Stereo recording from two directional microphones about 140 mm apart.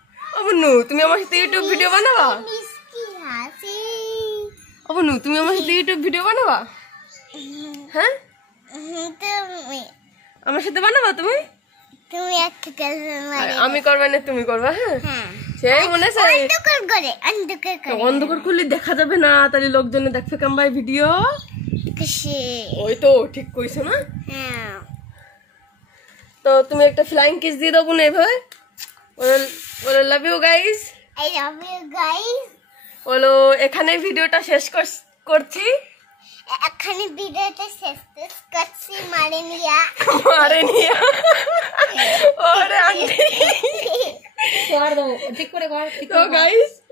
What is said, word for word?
অবনু তুমি আমার সাথে ইউটিউব ভিডিও বানাবা অবনু তুমি আমার সাথে ইউটিউব ভিডিও বানাবা হ্যাঁ আমার সাথে বানাবা তুমি তুমি একটা করবে আমি করব না তুমি করবা হ্যাঁ সেই মনে আছে অন্ধকার করে অন্ধকার করে অন্ধকার করলে দেখা যাবে না তাহলে লোকজনে দেখবে কামবাই ভিডিও কিসে ওই তো ঠিক কইছো না হ্যাঁ তো তুমি একটা ফ্লাইং কিস দিয়ে দাও না এভাবে বলো বলো love you guys I love you guys বলো এখানে ভিডিওটা শেষ করছি এখানে ভিডিওটা শেষ করছি মারেনিয়া মারেনিয়া ওরে আন্টি কর দাও ঠিক করে কর তো গাইস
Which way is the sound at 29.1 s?
25° left (ahead or behind).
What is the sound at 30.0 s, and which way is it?
A woman's voice, 10° left (ahead or behind).